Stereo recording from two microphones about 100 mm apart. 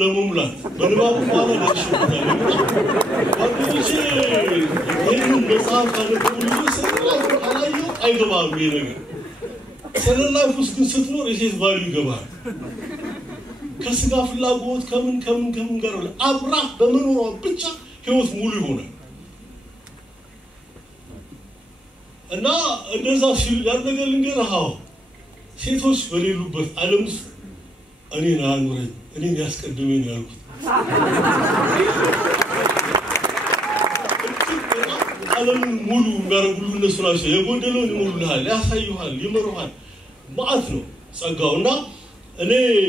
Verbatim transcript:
Murat. Berapa lesu tadi? Waktu itu yang besar kali pulau setelah alayu ayo bal mireng. Setelah fuskun setelah resis baru gabar. Kasih ፍላጎት ከምን ከምን ከምን ጋር አብራ በመኖሯ ብቻ ህይወት ሙሉ ይሆናል እና እንደዛ ሲል ያነገር ልንገርሃው ሴቶች በሌሉበት ዓለም እኔ ናኑረኝ እኔ ያስቀድመኝ ያልኩት ዓለም ሙሉ ጋርጉሉ እነሱ ናቸው የጎደለው ይሞሉልሃል ያሳዩሃል ይመሩሃል ማአት ነው ጸጋውና እኔ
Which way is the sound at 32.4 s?
35° left (ahead or behind).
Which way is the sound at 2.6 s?
15° left (ahead or behind).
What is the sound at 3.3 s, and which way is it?
Speech, 5° right (ahead or behind).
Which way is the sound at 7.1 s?
10° right (ahead or behind).